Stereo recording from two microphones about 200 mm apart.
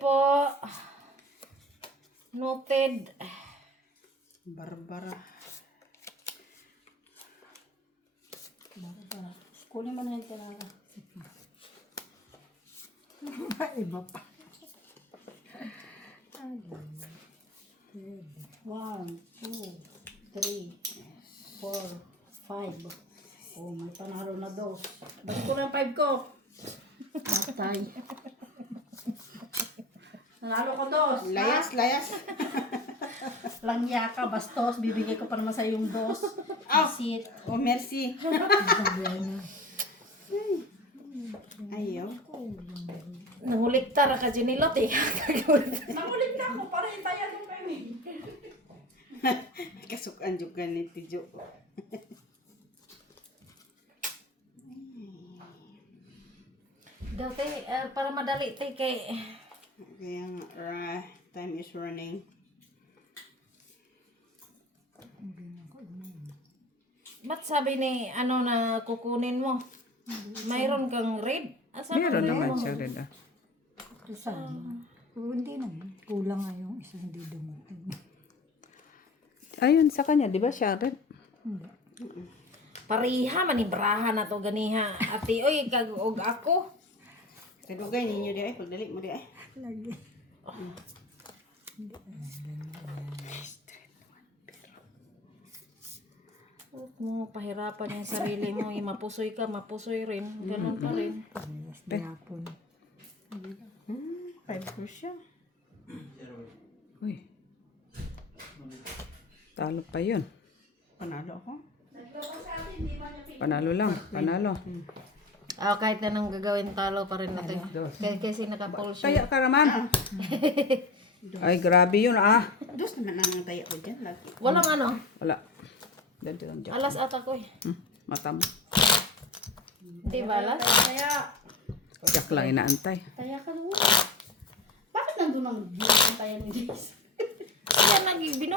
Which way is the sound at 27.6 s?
50° right (ahead or behind).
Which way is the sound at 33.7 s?
Centre (ahead or behind).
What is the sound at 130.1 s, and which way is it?
Speech, 30° right (ahead or behind).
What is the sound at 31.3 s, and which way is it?
A woman's voice, 50° left (ahead or behind).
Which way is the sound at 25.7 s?
55° right (ahead or behind).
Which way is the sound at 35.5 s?
15° left (ahead or behind).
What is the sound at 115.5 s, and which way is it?
Speech, 20° right (ahead or behind).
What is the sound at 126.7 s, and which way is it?
Speech, 30° right (ahead or behind).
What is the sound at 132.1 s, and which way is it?
Speech, 60° left (ahead or behind).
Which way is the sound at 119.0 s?
60° left (ahead or behind).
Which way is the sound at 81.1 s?
55° left (ahead or behind).